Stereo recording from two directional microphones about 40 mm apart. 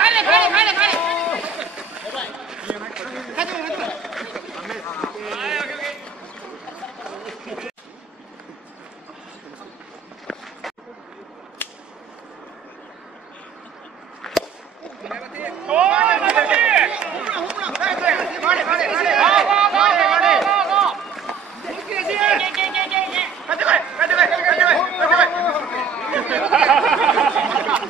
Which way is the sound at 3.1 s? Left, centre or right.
Centre.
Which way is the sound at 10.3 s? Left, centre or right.
Centre.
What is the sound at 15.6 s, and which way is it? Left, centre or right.
Run, right.